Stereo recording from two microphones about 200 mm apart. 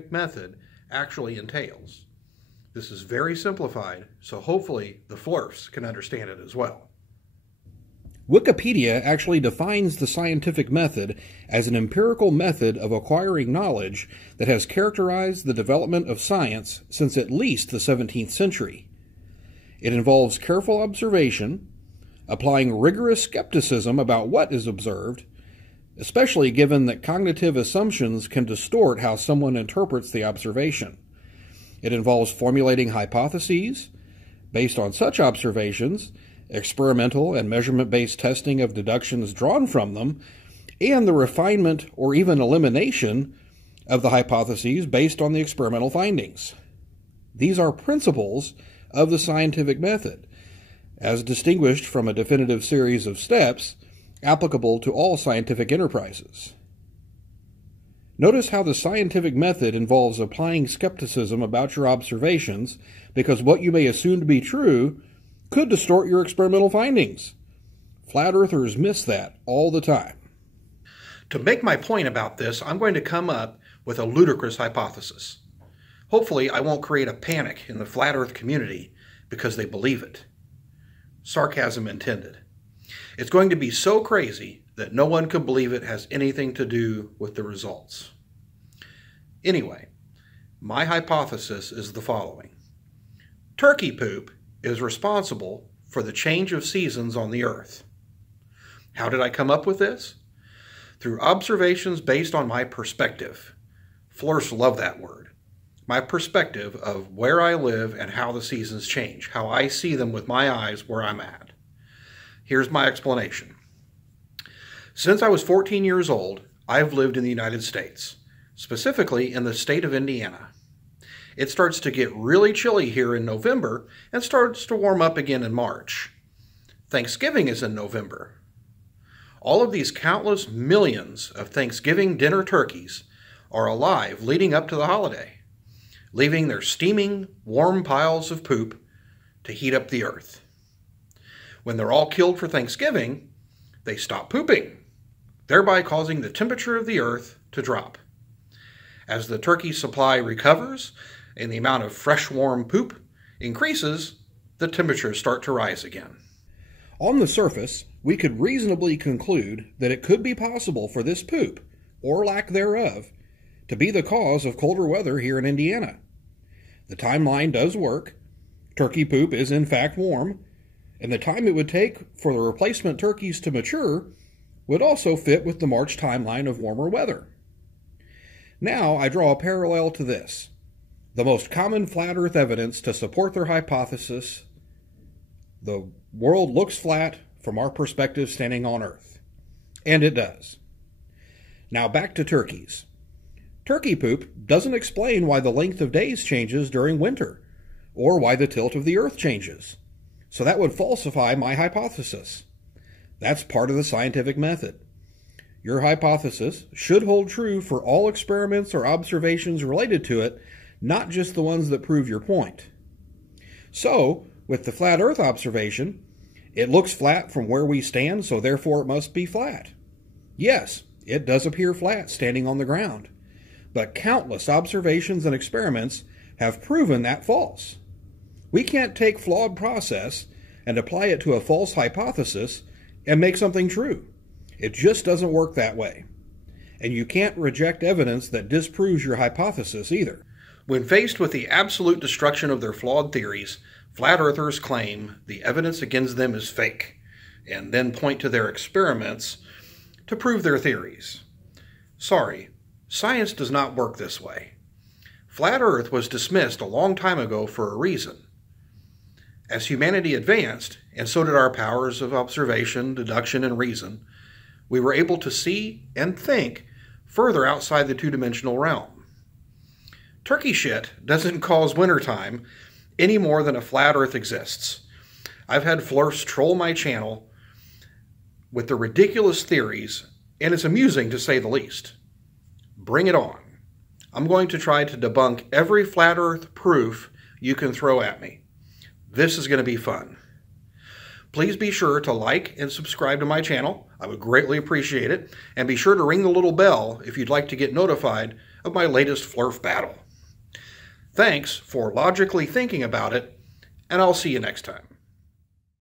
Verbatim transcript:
method actually entails. This is very simplified, so hopefully the flurfs can understand it as well. Wikipedia actually defines the scientific method as an empirical method of acquiring knowledge that has characterized the development of science since at least the seventeenth century. It involves careful observation, applying rigorous skepticism about what is observed, especially given that cognitive assumptions can distort how someone interprets the observation. It involves formulating hypotheses based on such observations, experimental and measurement-based testing of deductions drawn from them, and the refinement or even elimination of the hypotheses based on the experimental findings. These are principles of the scientific method, as distinguished from a definitive series of steps applicable to all scientific enterprises. Notice how the scientific method involves applying skepticism about your observations because what you may assume to be true could distort your experimental findings. Flat earthers miss that all the time. To make my point about this, I'm going to come up with a ludicrous hypothesis. Hopefully, I won't create a panic in the flat earth community because they believe it. Sarcasm intended. It's going to be so crazy that no one can believe it has anything to do with the results. Anyway, my hypothesis is the following. Turkey poop is responsible for the change of seasons on the Earth. How did I come up with this? Through observations based on my perspective. Flurfs love that word. My perspective of where I live and how the seasons change, how I see them with my eyes where I'm at. Here's my explanation. Since I was fourteen years old, I've lived in the United States, specifically in the state of Indiana. It starts to get really chilly here in November and starts to warm up again in March. Thanksgiving is in November. All of these countless millions of Thanksgiving dinner turkeys are alive leading up to the holiday, leaving their steaming, warm piles of poop to heat up the earth. When they're all killed for Thanksgiving, they stop pooping, thereby causing the temperature of the earth to drop. As the turkey supply recovers and the amount of fresh, warm poop increases, the temperatures start to rise again. On the surface, we could reasonably conclude that it could be possible for this poop, or lack thereof, to be the cause of colder weather here in Indiana. The timeline does work. Turkey poop is in fact warm, And the time it would take for the replacement turkeys to mature would also fit with the March timeline of warmer weather. Now I draw a parallel to this. The most common flat Earth evidence to support their hypothesis: the world looks flat from our perspective standing on Earth. And it does. Now back to turkeys. Turkey poop doesn't explain why the length of days changes during winter, or why the tilt of the Earth changes. So that would falsify my hypothesis. That's part of the scientific method. Your hypothesis should hold true for all experiments or observations related to it, not just the ones that prove your point. So, with the flat Earth observation, it looks flat from where we stand, so therefore it must be flat. Yes, it does appear flat standing on the ground, but countless observations and experiments have proven that false. We can't take a flawed process and apply it to a false hypothesis and make something true. It just doesn't work that way. And you can't reject evidence that disproves your hypothesis either. When faced with the absolute destruction of their flawed theories, flat earthers claim the evidence against them is fake, and then point to their experiments to prove their theories. Sorry, science does not work this way. Flat Earth was dismissed a long time ago for a reason. As humanity advanced, and so did our powers of observation, deduction, and reason, we were able to see and think further outside the two-dimensional realm. Turkey shit doesn't cause wintertime any more than a flat Earth exists. I've had flirts troll my channel with the ridiculous theories, and it's amusing to say the least. Bring it on. I'm going to try to debunk every flat Earth proof you can throw at me. This is going to be fun. Please be sure to like and subscribe to my channel. I would greatly appreciate it. And be sure to ring the little bell if you'd like to get notified of my latest Flurf battle. Thanks for logically thinking about it, and I'll see you next time.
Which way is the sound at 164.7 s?
45° right (ahead or behind).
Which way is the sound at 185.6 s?
45° right (ahead or behind).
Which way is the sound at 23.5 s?
40° right (ahead or behind).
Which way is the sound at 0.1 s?
15° left (ahead or behind).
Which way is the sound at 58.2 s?
40° right (ahead or behind).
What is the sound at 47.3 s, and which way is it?
A man's voice, 40° right (ahead or behind).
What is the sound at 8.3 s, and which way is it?
Speech, 40° right (ahead or behind).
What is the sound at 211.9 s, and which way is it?
Speech, 45° right (ahead or behind).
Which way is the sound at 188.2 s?
40° right (ahead or behind).